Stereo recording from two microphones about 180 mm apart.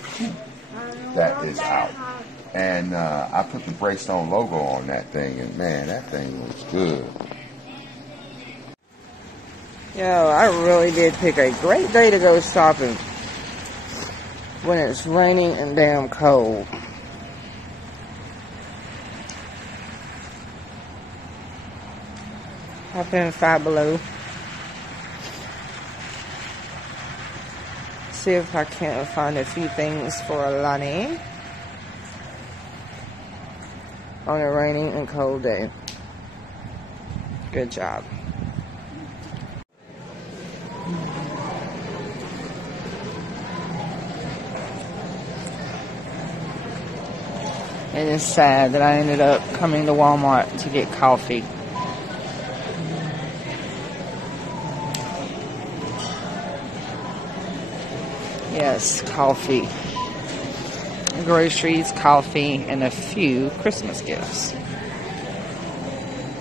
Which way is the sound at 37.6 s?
Centre (ahead or behind).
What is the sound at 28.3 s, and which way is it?
Speech, centre (ahead or behind).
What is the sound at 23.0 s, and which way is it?
Speech, centre (ahead or behind).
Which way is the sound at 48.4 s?
15° left (ahead or behind).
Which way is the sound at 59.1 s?
Centre (ahead or behind).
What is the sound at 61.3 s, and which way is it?
A man's voice, 5° left (ahead or behind).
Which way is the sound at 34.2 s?
15° left (ahead or behind).